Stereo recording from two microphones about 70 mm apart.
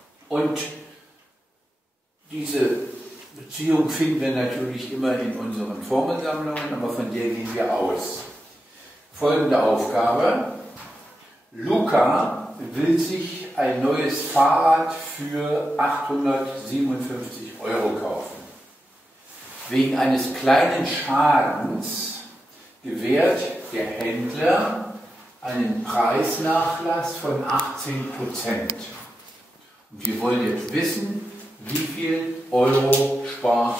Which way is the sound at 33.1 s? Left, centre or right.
Centre.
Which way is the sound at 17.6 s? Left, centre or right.
Centre.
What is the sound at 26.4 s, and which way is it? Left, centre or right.
Speech, left.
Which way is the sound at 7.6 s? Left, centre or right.
Centre.